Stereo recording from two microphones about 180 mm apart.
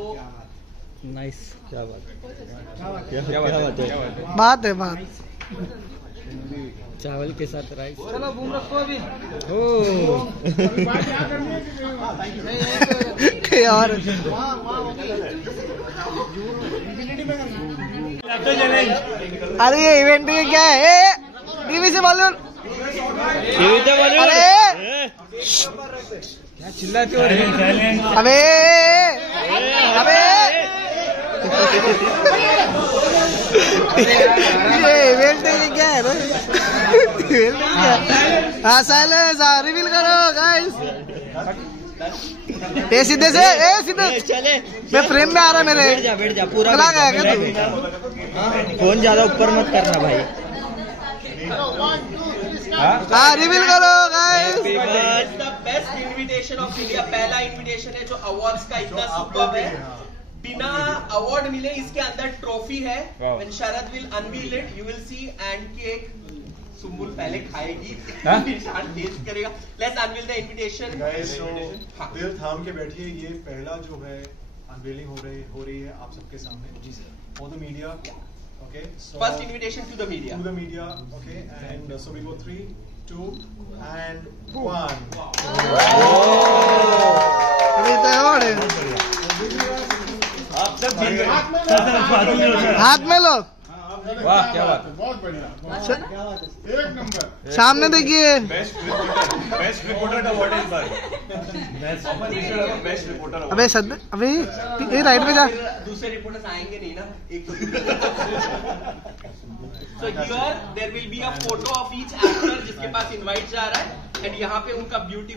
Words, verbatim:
Nice, क्या बात है, क्या बात है, बात है बात। चावल के साथ राइस। चलो घूम रखो अभी। ओ यार अरे ये इवेंट में क्या है? टीवी से मालूम, टीवी से मालूम। अरे क्या चिल्लाते हो? अबे अबे ये इवेंट में क्या है ना? इवेंट में क्या? हाँ साइलेंस, रिवील करो गाइस। ये सीधे से, ए सीधे चले। मैं फ्रेम में आ रहा मेरे। बैठ जा, बैठ जा, पूरा चला गया क्या तू? फोन ज्यादा ऊपर मत करना भाई। हाँ रिवील करो guys. Best invitation of India, पहला इनविटेशन है जो अवार्ड्स का इतना सुपर्ब है। बिना अवार्ड मिले इसके अंदर ट्रॉफी है। When Sharad will unveil it, you will see and cake. Sumbul पहले खाएगी, निशान टेस्ट करेगा। Let's unveil the invitation. Guys, so दिल थाम के बैठिए। ये पहला जो है अनवेलिंग हो रही हो रही है आप सबके सामने। जी sir. For the media. Okay. So first invitation to the media. To the media. Okay. And uh, so we go three, two, and one. Wow. हाथ में लो। वाह क्या बात है, बहुत बढ़िया, एक नंबर। सामने देखिए। बेस्ट रिपोर्टर, बेस्ट रिपोर्टर का अवार्ड इस बार। Best reporter. अबे सद अबे ये राइट में जा। दूसरे रिपोर्टर्स आएंगे नहीं ना, एक तो। So here there will be a photo of each actor जिसके पास इनवाइट जा रहा है, and यहाँ पे उनका ब्यूटी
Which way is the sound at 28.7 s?
5° left (ahead or behind).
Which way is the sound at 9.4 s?
70° left (ahead or behind).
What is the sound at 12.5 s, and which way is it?
Speech, 10° left (ahead or behind).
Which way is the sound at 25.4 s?
5° right (ahead or behind).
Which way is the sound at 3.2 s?
60° right (ahead or behind).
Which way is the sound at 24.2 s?
5° right (ahead or behind).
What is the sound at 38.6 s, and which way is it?
Speech, 10° left (ahead or behind).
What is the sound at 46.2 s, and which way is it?
A man's voice, 50° right (ahead or behind).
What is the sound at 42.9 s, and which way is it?
Speech, centre (ahead or behind).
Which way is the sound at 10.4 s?
65° right (ahead or behind).